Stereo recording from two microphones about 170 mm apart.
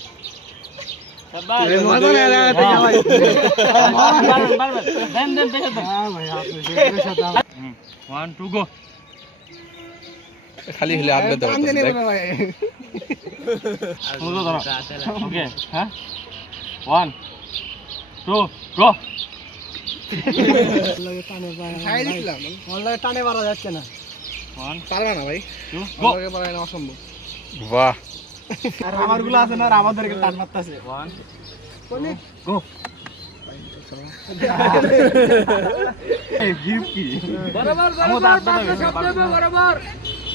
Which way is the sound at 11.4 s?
80° left.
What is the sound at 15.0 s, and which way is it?
Speech, 5° left (ahead or behind).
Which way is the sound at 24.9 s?
60° left (ahead or behind).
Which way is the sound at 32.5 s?
15° left (ahead or behind).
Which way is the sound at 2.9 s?
35° right (ahead or behind).